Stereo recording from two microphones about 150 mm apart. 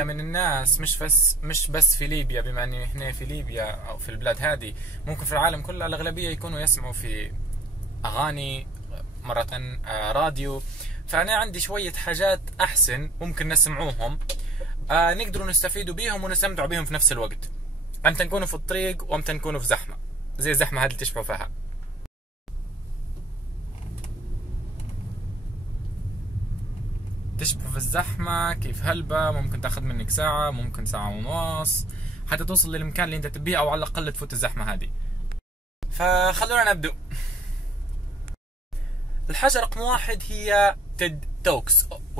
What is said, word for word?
من الناس مش بس مش بس في ليبيا، بما اني هنا في ليبيا او في البلاد هذه، ممكن في العالم كله الاغلبيه يكونوا يسمعوا في اغاني، مرة راديو. فانا عندي شويه حاجات احسن ممكن نسمعوهم، آه نقدروا نستفيدوا بيهم ونستمتعوا بيهم في نفس الوقت، امتى نكونوا في الطريق وامتى نكونوا في زحمه، زي الزحمه هذه اللي تشبهوا فيها. تشبه في الزحمه كيف هلبة ممكن تاخذ منك ساعه، ممكن ساعه ونص حتى توصل للمكان اللي انت تبيه، او على الاقل تفوت الزحمه هذه. فخلونا نبدأ. الحاجه رقم واحد هي تيد توكس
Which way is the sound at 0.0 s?
15° left (ahead or behind).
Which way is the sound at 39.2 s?
Centre (ahead or behind).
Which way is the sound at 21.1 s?
5° left (ahead or behind).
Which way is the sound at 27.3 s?
5° left (ahead or behind).